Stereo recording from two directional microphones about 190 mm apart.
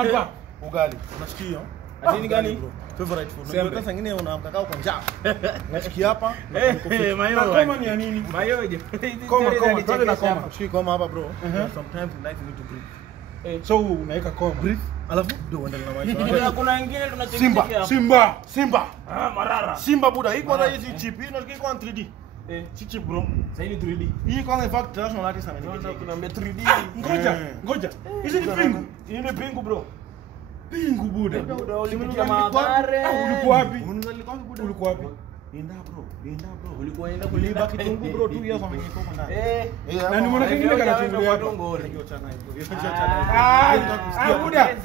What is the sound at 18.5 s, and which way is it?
Speech, centre (ahead or behind).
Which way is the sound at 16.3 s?
15° right (ahead or behind).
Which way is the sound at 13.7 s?
10° left (ahead or behind).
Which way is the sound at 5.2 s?
10° right (ahead or behind).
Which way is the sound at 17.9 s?
15° left (ahead or behind).